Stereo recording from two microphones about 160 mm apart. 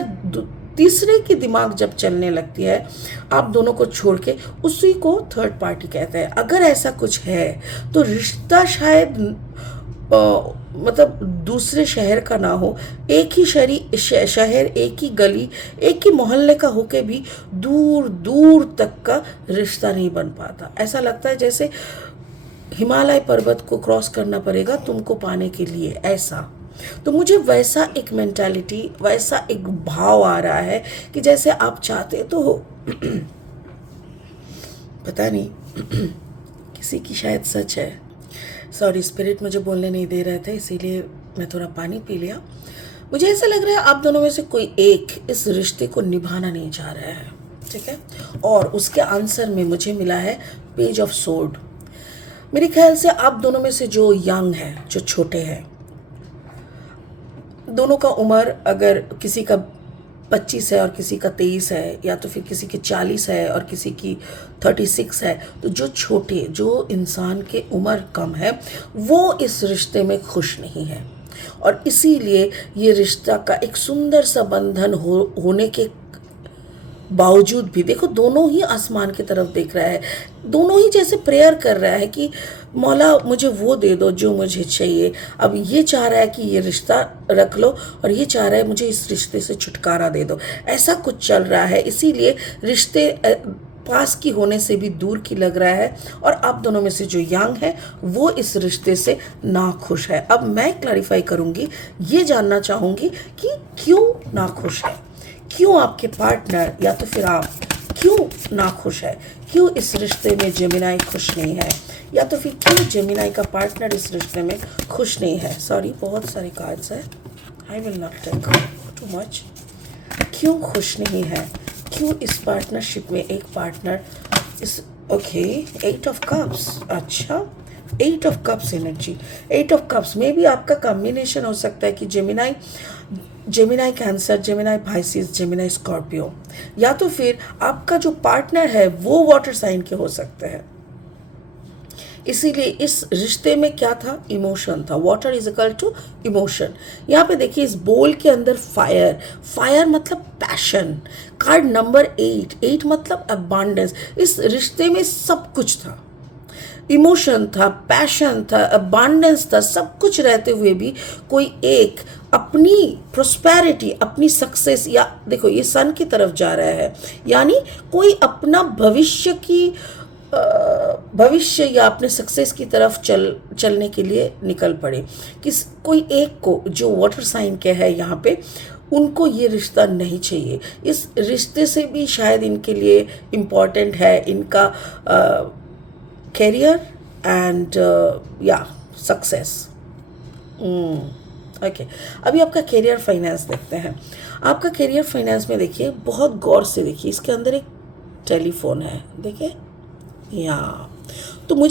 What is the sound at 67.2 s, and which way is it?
A woman's voice, 70° right (ahead or behind).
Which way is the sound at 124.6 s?
65° right (ahead or behind).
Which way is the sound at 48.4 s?
60° right (ahead or behind).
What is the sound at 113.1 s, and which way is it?
A woman's voice, 60° right (ahead or behind).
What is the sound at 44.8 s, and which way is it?
Speech, 55° right (ahead or behind).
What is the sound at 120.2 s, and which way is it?
Speech, 55° right (ahead or behind).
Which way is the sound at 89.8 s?
65° right (ahead or behind).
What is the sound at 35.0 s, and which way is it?
Speech, 65° right (ahead or behind).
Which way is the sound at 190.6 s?
55° right (ahead or behind).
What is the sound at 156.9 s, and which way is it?
A woman's voice, 55° right (ahead or behind).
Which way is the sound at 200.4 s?
40° right (ahead or behind).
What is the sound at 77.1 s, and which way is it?
A woman's voice, 60° right (ahead or behind).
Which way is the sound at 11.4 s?
60° right (ahead or behind).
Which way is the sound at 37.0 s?
55° right (ahead or behind).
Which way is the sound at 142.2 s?
55° right (ahead or behind).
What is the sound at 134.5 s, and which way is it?
A woman's voice, 60° right (ahead or behind).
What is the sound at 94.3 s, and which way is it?
Speech, 60° right (ahead or behind).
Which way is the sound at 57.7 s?
65° right (ahead or behind).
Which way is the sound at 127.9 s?
55° right (ahead or behind).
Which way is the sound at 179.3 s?
60° right (ahead or behind).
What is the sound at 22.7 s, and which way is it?
Speech, 60° right (ahead or behind).